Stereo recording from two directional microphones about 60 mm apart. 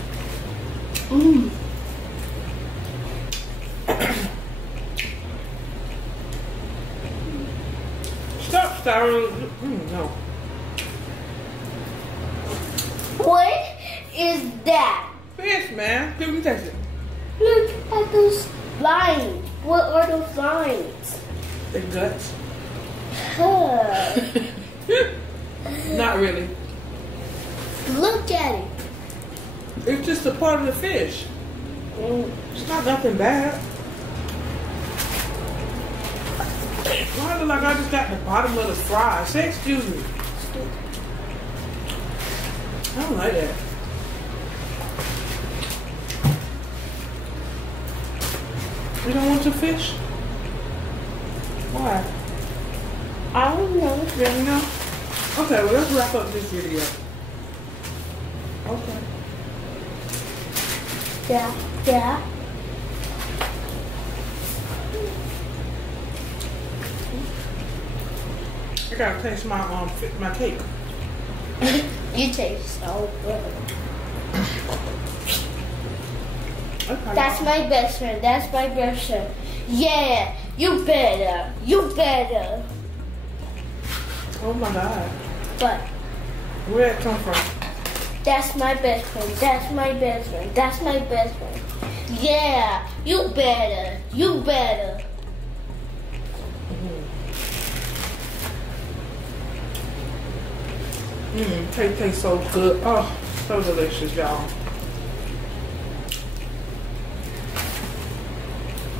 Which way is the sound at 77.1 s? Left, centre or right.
Centre.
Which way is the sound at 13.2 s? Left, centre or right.
Left.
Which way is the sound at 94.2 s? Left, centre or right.
Centre.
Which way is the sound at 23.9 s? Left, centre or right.
Centre.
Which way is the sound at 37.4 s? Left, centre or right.
Centre.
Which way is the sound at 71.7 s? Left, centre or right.
Centre.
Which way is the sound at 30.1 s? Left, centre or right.
Centre.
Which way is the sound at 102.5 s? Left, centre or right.
Centre.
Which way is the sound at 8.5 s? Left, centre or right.
Centre.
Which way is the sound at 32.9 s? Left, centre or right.
Centre.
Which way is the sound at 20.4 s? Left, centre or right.
Centre.